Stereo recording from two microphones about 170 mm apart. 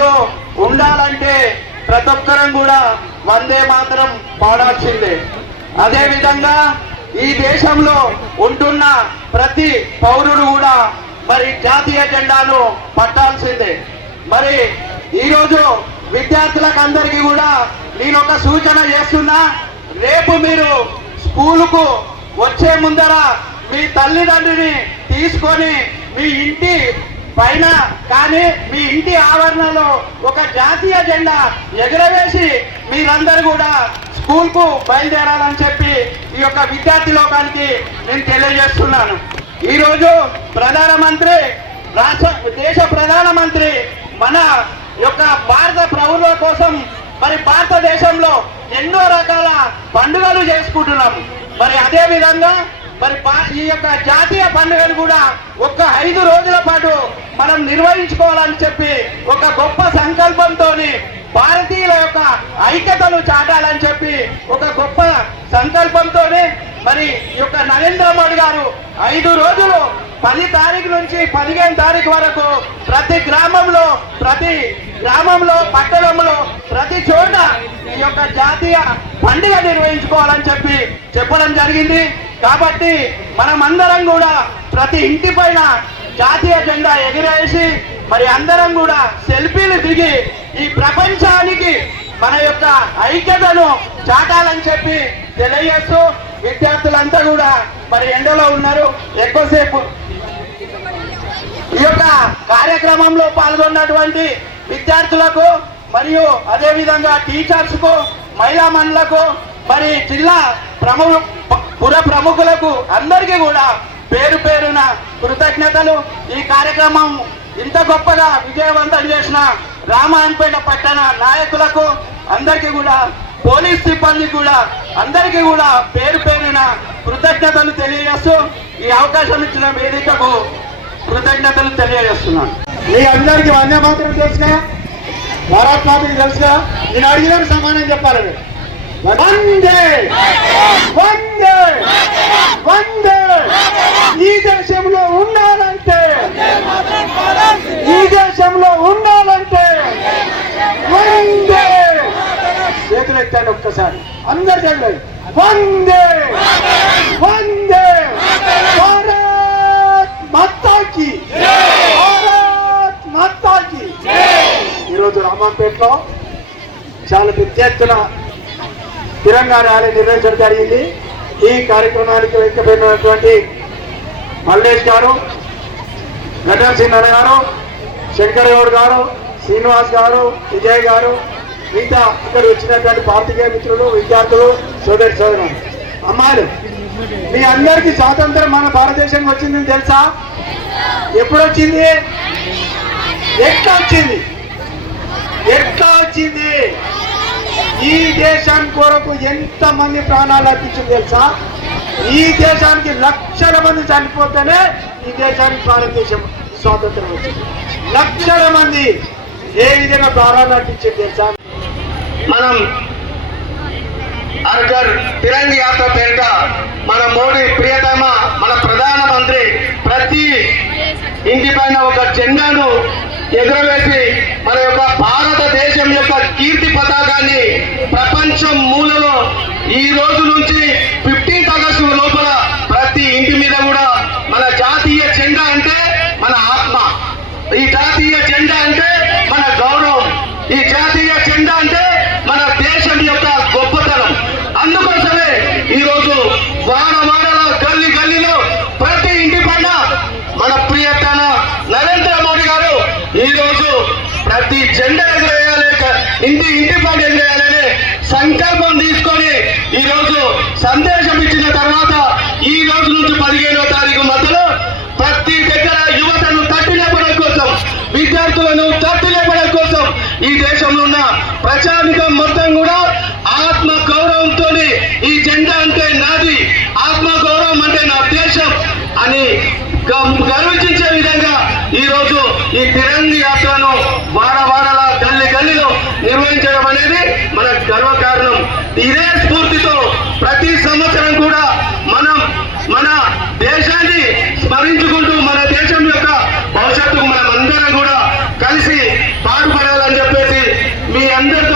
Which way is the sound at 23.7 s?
40° right (ahead or behind).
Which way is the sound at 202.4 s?
40° right (ahead or behind).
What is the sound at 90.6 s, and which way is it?
A man's voice, 40° right (ahead or behind).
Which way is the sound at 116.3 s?
40° right (ahead or behind).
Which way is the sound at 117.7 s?
40° right (ahead or behind).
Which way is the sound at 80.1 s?
40° right (ahead or behind).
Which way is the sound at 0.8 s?
40° right (ahead or behind).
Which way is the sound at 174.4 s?
40° right (ahead or behind).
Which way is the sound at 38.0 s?
40° right (ahead or behind).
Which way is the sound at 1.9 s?
40° right (ahead or behind).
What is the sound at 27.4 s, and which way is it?
A man's voice, 40° right (ahead or behind).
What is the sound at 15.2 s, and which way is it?
A man's voice, 45° right (ahead or behind).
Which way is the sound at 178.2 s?
40° right (ahead or behind).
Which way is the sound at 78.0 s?
40° right (ahead or behind).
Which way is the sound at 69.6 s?
40° right (ahead or behind).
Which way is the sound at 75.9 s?
40° right (ahead or behind).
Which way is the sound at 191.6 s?
45° right (ahead or behind).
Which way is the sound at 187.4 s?
45° right (ahead or behind).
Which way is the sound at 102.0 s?
45° right (ahead or behind).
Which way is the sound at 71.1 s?
40° right (ahead or behind).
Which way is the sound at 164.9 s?
45° right (ahead or behind).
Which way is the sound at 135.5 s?
45° right (ahead or behind).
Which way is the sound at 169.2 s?
45° right (ahead or behind).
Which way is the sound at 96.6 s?
40° right (ahead or behind).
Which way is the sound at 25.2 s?
40° right (ahead or behind).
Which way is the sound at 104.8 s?
40° right (ahead or behind).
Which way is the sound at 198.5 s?
45° right (ahead or behind).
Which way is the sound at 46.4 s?
40° right (ahead or behind).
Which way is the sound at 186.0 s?
45° right (ahead or behind).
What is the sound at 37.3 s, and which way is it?
A man's voice, 15° right (ahead or behind).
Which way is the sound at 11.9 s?
40° right (ahead or behind).